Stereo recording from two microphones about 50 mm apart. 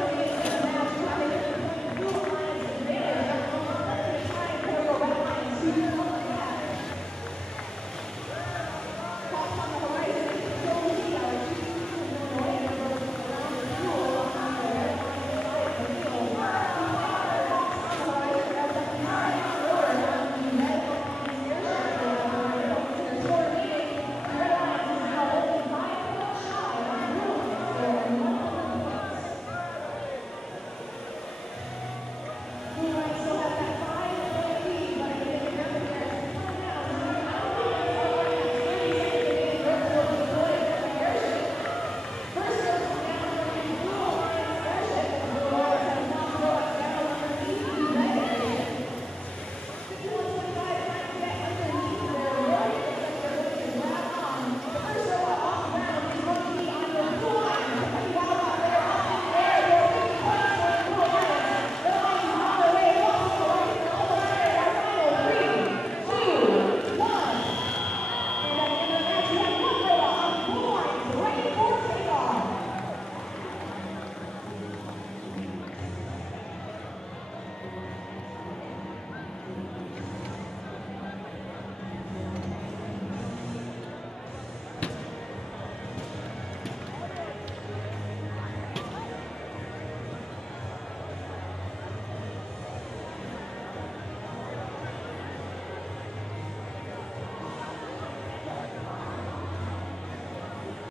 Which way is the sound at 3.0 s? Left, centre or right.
Centre.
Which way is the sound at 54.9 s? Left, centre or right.
Centre.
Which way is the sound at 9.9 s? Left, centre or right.
Centre.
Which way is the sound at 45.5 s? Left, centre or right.
Centre.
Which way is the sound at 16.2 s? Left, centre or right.
Centre.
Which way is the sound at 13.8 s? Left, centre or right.
Centre.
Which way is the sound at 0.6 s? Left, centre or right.
Centre.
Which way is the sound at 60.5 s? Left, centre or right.
Centre.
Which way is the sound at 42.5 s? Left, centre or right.
Centre.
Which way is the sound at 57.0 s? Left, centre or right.
Centre.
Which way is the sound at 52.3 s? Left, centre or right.
Centre.